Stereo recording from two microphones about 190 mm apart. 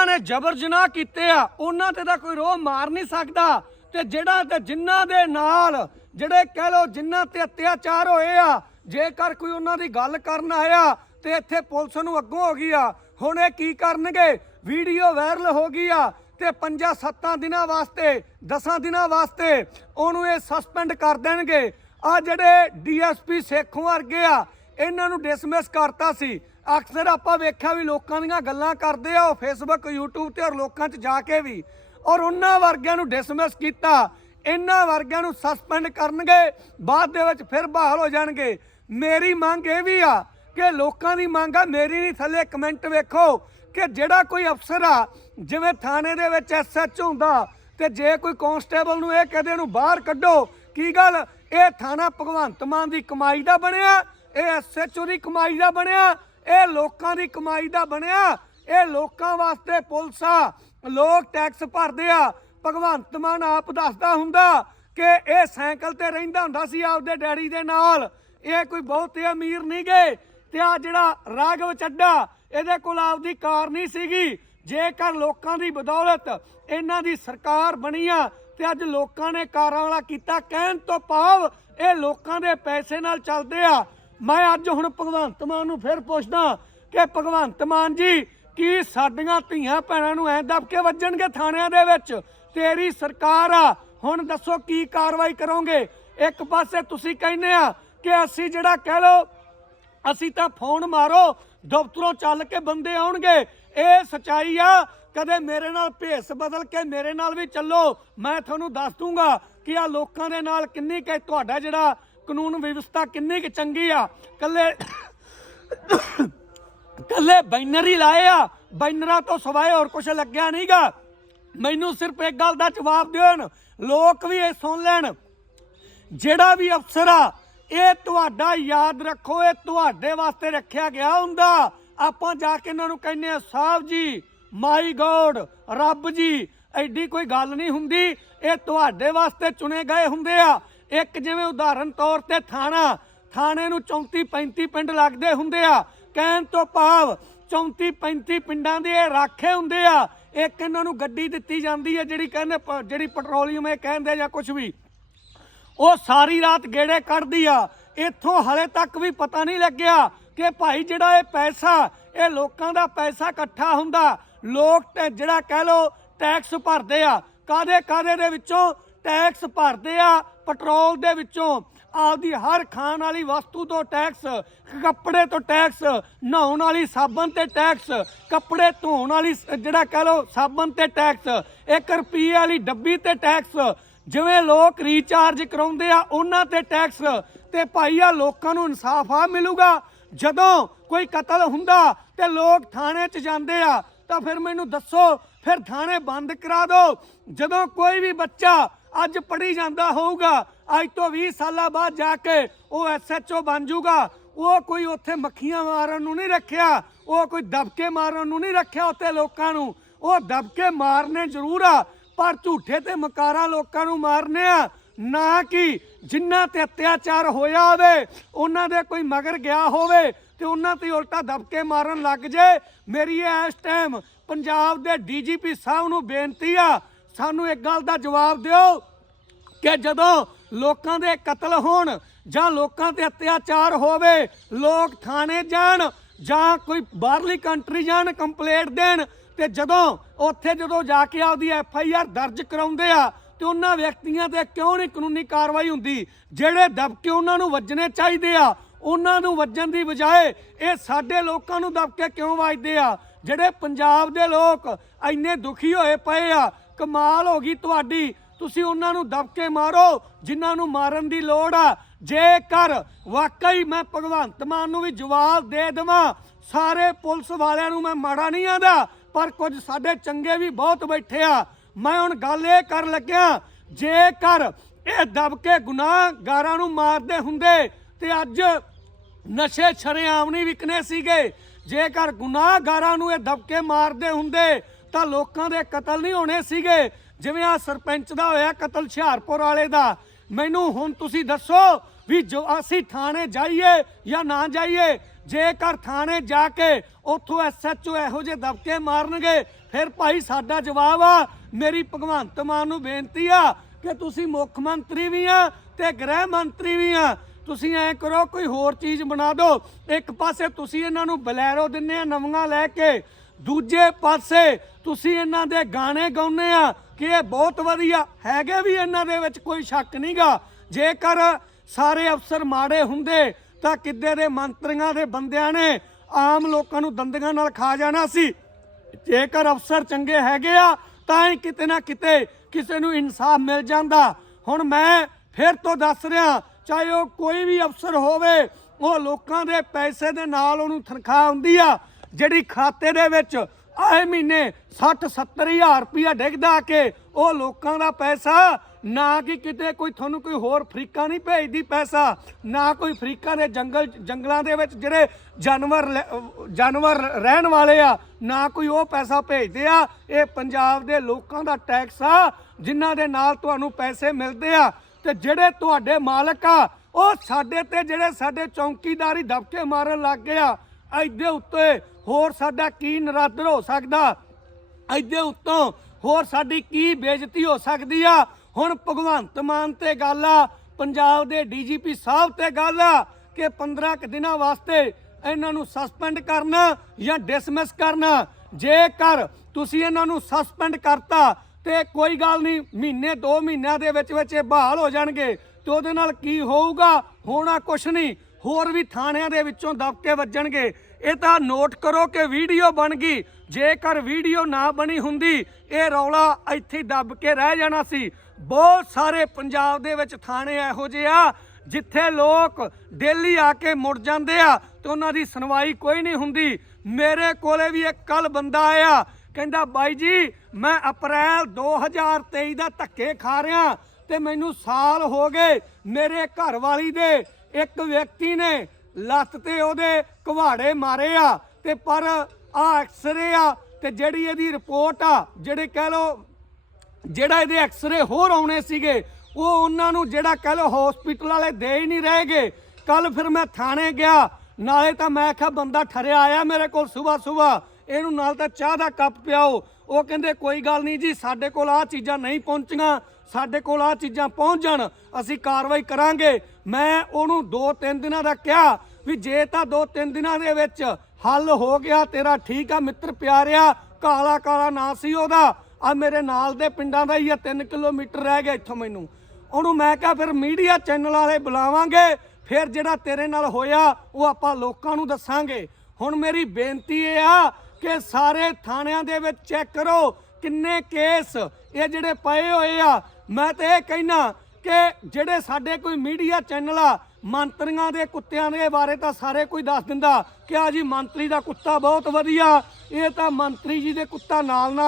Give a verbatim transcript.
ने जबर जनाह कीते आ उन्हां ते तां कोई रोह मार नहीं सकदा ते जिहड़ा ते जिन्हां दे नाल जिहड़े कह लो जिन्हां ते अत्याचार होए आ जेकर कोई उन्हां दी गल करन आया ते इत्थे पुलिस नूं अग्गों हो गई आ हुण इह की करनगे वीडियो वायरल हो गई आ ते पंजा सत्तां दिनां वास्ते दसां दिनां वास्ते उहनूं इह सस्पेंड कर देणगे। आ जिहड़े डी एस पी सेखों वर्गे आ इन्हां नूं डिसमिस करता सी। अक्सर आपां वेख्या भी लोकां दीयां गल्लां करदे आ फेसबुक यूट्यूब ते और लोकां च जाके भी और उन्हां वर्गिआं नूं डिसमिस कीता इन्हां वर्गिआं नूं सस्पेंड करनगे बाद दे विच फिर बहाल हो जाणगे। मेरी मंग ये भी आ कि लोकां दी मंग आ मेरी नहीं थल्ले कमेंट वेखो कि जिहड़ा कोई अफसर आ जिवें थाणे दे विच एस एच हुंदा ते जे कोई कांस्टेबल नूं इह कदे नूं बाहर कड्डो की गल इह थाणा भगवंत मान दी कमाई दा बणिआ इह एस एच ओ दी कमाई दा बणिआ ਇਹ ਲੋਕਾਂ ਦੀ ਕਮਾਈ ਦਾ ਬਣਿਆ ਇਹ ਲੋਕਾਂ ਵਾਸਤੇ ਪੁਲਿਸ ਆ ਲੋਕ ਟੈਕਸ ਭਰਦੇ ਆ। ਭਗਵੰਤ ਮਾਨ ਆਪ ਦੱਸਦਾ ਹੁੰਦਾ ਕਿ ਇਹ ਸਾਈਕਲ ਤੇ ਰਹਿੰਦਾ ਹੁੰਦਾ ਸੀ ਆਪਦੇ ਡੈਡੀ ਦੇ ਨਾਲ ਇਹ ਕੋਈ ਬਹੁਤੇ ਅਮੀਰ ਨਹੀਂ ਗਏ ਤੇ ਆ ਜਿਹੜਾ ਰਾਘਵ ਚੱਡਾ ਇਹਦੇ ਕੋਲ ਆਪਦੀ ਕਾਰ ਨਹੀਂ ਸੀਗੀ। ਜੇਕਰ ਲੋਕਾਂ ਦੀ ਬਦੌਲਤ ਇਹਨਾਂ ਦੀ ਸਰਕਾਰ ਬਣੀ ਆ ਤੇ ਅੱਜ ਲੋਕਾਂ ਨੇ ਕਾਰਾਂ ਵਾਲਾ ਕੀਤਾ ਕਹਿਣ ਤੋਂ ਭਾਵ ਇਹ ਲੋਕਾਂ ਦੇ ਪੈਸੇ ਨਾਲ ਚੱਲਦੇ ਆ। मैं अज हुण भगवंत मान नूं फिर पुछदा कि भगवंत मान जी की साडियां धीआं भैणां नूं ऐ दबके वज्जणगे थाणिਆਂ दे विच तेरी सरकार आ हुण दसो की कार्रवाई करोगे। एक पासे तुसीं कहने आ कि असीं जिहड़ा कह लो असीं तां फोन मारो दफ्तरों चल के बंदे आउणगे ये सच्चाई आ। कदे मेरे नाल भेस बदल के मेरे नाल भी चलो मैं तुहानूं दस दूंगा कि आ लोकां दे नाल किन्नी कि तुहाडा जिहड़ा कानून व्यवस्था किन्नी कि चंगी आ। कल्ले कल्ले बैनर ही लाए आ बैनरां तो सवाए होर कुछ लग्या नहीं गा। मैनूं सिर्फ एक गल दा जवाब देण लोक भी ये सुन लैण जिहड़ा भी अफसर आ ये तुहाडा याद रखो ये तुहाडे वास्ते रखिया गया हुंदा। आपां जाके इन्हां नूं कहने साहब जी माई गॉड रब जी एडी कोई गल नहीं हुंदी ये तुहाडे वास्ते चुने गए हुंदे आ। एक जिवें उदाहरण तौर ते थाणा थाणे नूं चौंती पैंती पिंड लगदे हुंदे आ कहण तो भाव चौंती पैंती पिंडां दे राखे हुंदे आ। एक इन्हां नूं गड्डी दित्ती जांदी है जिहड़ी कहंदे जिहड़ी पेट्रोलियम ये कहंदे जां कुछ भी वो सारी रात गेड़े कढदी आ। इत्थों हले तक भी पता नहीं लग्गिया कि भाई जिहड़ा ये पैसा ये लोकां दा पैसा इकट्ठा हुंदा लोक जिहड़ा कह लो टैक्स भरदे आ कादे कादे दे विचों टैक्स भरदे आ पेट्रोल दे विचों आपदी हर खाण वाली वस्तु तो टैक्स कपड़े तो टैक्स नहाउण वाली साबन ते टैक्स कपड़े धोण वाली जिहड़ा कह लो साबन ते टैक्स एक रुपये वाली डब्बी ते टैक्स जिवें लोग रीचार्ज कराउंदे आ उन्हां ते टैक्स ते भाई आ लोकां नूं इंसाफ आ मिलूगा। जदों कोई कतल हुंदा ते लोग थाणे च जांदे आ तां फिर मैनूं दस्सो फिर थाणे बंद करा दो। जदों कोई भी बच्चा अज पढ़ी जाता होगा अज तो बीस साल बाद जाके वो एस एच ओ बन जूगा वो कोई उत्थे मक्खियां मारन नूं नहीं रखिया वो कोई दबके मारन नूं नहीं रखिया उत्थे लोकां नूं वो दबके मारने जरूर आ पर झूठे ते मकारा लोकां नूं मारने आ ना कि जिन्हां ते अत्याचार होया होवे उन्हां दे कोई मगर गया होवे ते उन्हां ते उल्टा दबके मारन लग जाए। मेरी इस टाइम पंजाब दे डी जी पी साहब नूं बेनती आ सानू एक गल दा जवाब दिओ कि जदों लोकां दे कतल होण जां लोकां ते अत्याचार होवे लोग थाणे जाण जां कोई बाहरली कंट्री जाण कंप्लेंट देण ते जदों उत्थे जदों जाके आपदी एफ आई आर दर्ज कराउंदे आ ते उन्हां व्यक्तियां ते क्यों नहीं कानूनी कार्रवाई हुंदी। जिहड़े दबके उन्हां नूं वज्जणे चाहीदे आ उन्हां नूं वज्जण दी बजाए ये साडे लोकां नूं दबके क्यों वजदे आ। जिहड़े पंजाब दे लोक इन्ने दुखी होए पए आ कमाल हो गई तुहाडी तुसीं उन्हां नूं दबके मारो ਜਿਨ੍ਹਾਂ ਨੂੰ ਮਾਰਨ ਦੀ ਲੋੜ ਆ। ਜੇਕਰ ਵਾਕਈ ਮੈਂ ਭਗਵੰਤ ਮਾਨ ਨੂੰ ਵੀ ਜਵਾਬ ਦੇ ਦੇਵਾਂ, ਸਾਰੇ ਪੁਲਿਸ ਵਾਲਿਆਂ ਨੂੰ ਮੈਂ ਮਾੜਾ नहीं आंदा, पर कुछ साडे चंगे भी बहुत बैठे आ। मैं हुण गल ये कर लग्या, जेकर ये दबके गुनाहगारां नूं मारदे हुंदे ते अज नशे शरेआम नहीं विकने सीगे। जेकर गुनाहगारां नूं ये दबके मारदे हुंदे तां लोकां दे कतल नहीं होने सीगे, जिवें आ सरपंच दा होया कतल हुशियारपुर वाले दा। मैनूं हुण तुसीं दसो भी जो असीं थाणे जाइए या ना जाइए। जेकर थाणे जाके उत्थों एस एच ओ इहो जे दबके मारनगे, फिर भाई साडा जवाब आ। मेरी भगवंत मान नूं बेनती आ कि तुसीं मुख मंत्री भी आ ते गृह मंत्री भी आ, तुसीं ऐ करो कोई होर चीज़ बना दो। एक पासे तुसीं इन्हां नूं बलैरो दिंदे आ नवीं लैके, दूजे पासे तुसीं इन्हां दे गाने गाउने आ कि ये बहुत वधिया हैगे भी, इन्हां दे विच कोई शक नहीं गा। जेकर सारे अफसर माड़े हुंदे तां किद्दे दे मंत्रियां दे बंदियां ने आम लोकां नूं दंदियां नाल खा जाना सी। जेकर अफसर चंगे हैगे आ तां ही किते ना किते किसे नूं इंसाफ मिल जांदा। हुण मैं फिर तो दस रहा, चाहे वो कोई भी अफसर होवे, वो लोकां दे पैसे दे नाल उहनूं तनख्वाह हुंदी आ, जिहड़ी खाते दे विच आए महीने सठ सत्तर हज़ार रुपया डिगदा के वो लोकां दा पैसा, ना कि किते कोई थोनू कोई होर अफ्रीका नहीं भेजदी पैसा, ना कोई अफ्रीका दे जंगल जंगलां दे विच जिहड़े जानवर जानवर रहन वाले आ, ना कोई वो पैसा भेजदे आ। ये पंजाब दे लोकां दा टैक्स आ, जिन्हां दे नाल तुहानूं पैसे मिलदे आ। ते जिहड़े तुहाडे मालक आ वो साडे ते जिहड़े साडे चौकीदारी दबके मारन लग गए आ, इहदे उत्ते होर साडा की नरादर हो सकदा, इहदे उत्तों होर साडी की बेइज्जती हो सकदी आ। हुण भगवंत मान ते गल आ, पंजाब दे डी जी पी साहब ते गल आ कि पंद्रह क दिनां वास्ते इन्हां नूं सस्पेंड करना या डिसमिस करना। जेकर तुसीं इन्हां नूं सस्पेंड करता ते कोई गल नहीं, महीने दो महीनों दे विच विच बहाल हो जाणगे ते उहदे नाल की होऊगा, होना कुछ नहीं, होर भी थाणिਆਂ ਦੇ ਵਿੱਚੋਂ दबके ਵੱਜਣਗੇ। ਇਹ ਤਾਂ नोट करो कि वीडियो बन गई, जेकर वीडियो ना बनी हुंदी ये रौला ਇੱਥੇ दब के रह जाना सी। बहुत सारे पंजाब दे विच थाणे इहो ਜਿਹੇ आ जिथे लोग डेली आके मुड़ जाते आ ते उन्हां दी सुनवाई कोई नहीं हुंदी। मेरे कोले भी एक कल बंदा आया, कहंदा बाई जी मैं अप्रैल दो हज़ार तेई का धक्के खा रहा ते मैनू साल हो गए, मेरे घर वाली दे एक व्यक्ति ने लत्त ते ओहदे कुहाड़े मारे आ ते पर आ एक्सरे आ ते जिहड़ी इहदी रिपोर्ट आ, जिहड़े कह लो जिहड़ा इहदे एक्सरे होर आउणे सीगे वो उन्हां नूं जिहड़ा कह लो हॉस्पिटल वाले दे ही नहीं रहेगे। कल फिर मैं थाणे गया, नाले तां मैं आख्या बंदा ठरिया आया मेरे कोल सुबह सुबह, इहनूं नाल तां चाह दा कप पिआओ। वो कहंदे कोई गल नहीं जी, साडे कोल आ चीज़ां नहीं पहुंचियां, साडे कोल आ चीज़ां पहुंच जाण असीं कार्रवाई करांगे। मैं उहनूं दो तीन दिनां दा कहा भी जे तां दो तीन दिनां दे विच हल हो गया तेरा ठीक आ मित्र प्यारिया, काला काला ना सी ओहदा, आ मेरे नाल दे पिंडां दा ही आ, तीन किलोमीटर रह गया इत्थों मैनूं। उहनूं मैं कहा फिर मीडिया चैनल वाले बुलावांगे, फिर जिहड़ा तेरे नाल होया वो आपां लोकां नूं दस्सांगे। हुण मेरी बेनती ये आ कि सारे थाणिਆਂ दे विच चैक करो किन्ने केस ये जिहड़े पए होए आ। मैं तो ये कहना कि जिहड़े साडे कोई मीडिया चैनल आ, मंत्रियों के कुत्तियां के बारे तो सारे कोई दस दिंदा कि आ जी मंत्री का कुत्ता बहुत वधिया, ये तो मंत्री जी के कुत्ता नाल नाल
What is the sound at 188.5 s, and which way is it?
Speech, 15° left (ahead or behind).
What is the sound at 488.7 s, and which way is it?
Speech, 20° left (ahead or behind).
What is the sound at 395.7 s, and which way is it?
A man's voice, 25° left (ahead or behind).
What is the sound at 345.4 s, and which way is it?
A man's voice, 25° left (ahead or behind).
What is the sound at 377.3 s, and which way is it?
A man's voice, 25° left (ahead or behind).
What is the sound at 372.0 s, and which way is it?
A man's voice, 20° left (ahead or behind).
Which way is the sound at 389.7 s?
Centre (ahead or behind).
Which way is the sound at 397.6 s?
Centre (ahead or behind).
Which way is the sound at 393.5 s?
Centre (ahead or behind).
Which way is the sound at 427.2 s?
15° left (ahead or behind).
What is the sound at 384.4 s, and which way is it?
A man's voice, 25° left (ahead or behind).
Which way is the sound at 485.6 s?
5° left (ahead or behind).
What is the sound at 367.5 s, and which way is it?
A man's voice, centre (ahead or behind).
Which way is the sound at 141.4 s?
5° left (ahead or behind).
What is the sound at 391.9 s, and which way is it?
A man's voice, 25° left (ahead or behind).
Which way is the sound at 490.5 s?
Centre (ahead or behind).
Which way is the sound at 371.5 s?
Centre (ahead or behind).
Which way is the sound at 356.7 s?
15° left (ahead or behind).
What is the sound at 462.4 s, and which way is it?
Speech, 5° left (ahead or behind).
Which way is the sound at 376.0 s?
20° left (ahead or behind).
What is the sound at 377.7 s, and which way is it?
A man's voice, 5° left (ahead or behind).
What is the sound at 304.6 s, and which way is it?
A man's voice, 10° left (ahead or behind).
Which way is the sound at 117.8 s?
10° left (ahead or behind).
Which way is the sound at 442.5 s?
20° left (ahead or behind).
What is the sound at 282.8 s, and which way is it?
A man's voice, 10° left (ahead or behind).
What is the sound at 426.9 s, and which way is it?
Speech, 5° left (ahead or behind).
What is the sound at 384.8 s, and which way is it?
A man's voice, 5° left (ahead or behind).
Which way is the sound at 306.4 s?
Centre (ahead or behind).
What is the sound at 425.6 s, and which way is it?
A man's voice, 15° left (ahead or behind).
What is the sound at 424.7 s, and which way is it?
Speech, centre (ahead or behind).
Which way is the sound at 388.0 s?
25° left (ahead or behind).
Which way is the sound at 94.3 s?
10° left (ahead or behind).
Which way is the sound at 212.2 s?
10° left (ahead or behind).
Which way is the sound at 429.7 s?
Centre (ahead or behind).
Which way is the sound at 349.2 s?
25° left (ahead or behind).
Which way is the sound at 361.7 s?
25° left (ahead or behind).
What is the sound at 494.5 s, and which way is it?
A man's voice, centre (ahead or behind).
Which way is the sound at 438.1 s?
5° left (ahead or behind).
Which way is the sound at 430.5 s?
20° left (ahead or behind).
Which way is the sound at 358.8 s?
5° left (ahead or behind).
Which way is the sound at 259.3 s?
5° left (ahead or behind).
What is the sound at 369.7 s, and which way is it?
A man's voice, 25° left (ahead or behind).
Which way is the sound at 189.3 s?
5° left (ahead or behind).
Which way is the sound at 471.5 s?
Centre (ahead or behind).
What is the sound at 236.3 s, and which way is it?
A man's voice, 5° left (ahead or behind).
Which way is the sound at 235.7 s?
Centre (ahead or behind).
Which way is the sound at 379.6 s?
20° left (ahead or behind).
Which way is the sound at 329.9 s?
10° left (ahead or behind).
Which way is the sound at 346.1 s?
5° left (ahead or behind).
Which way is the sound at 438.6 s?
20° left (ahead or behind).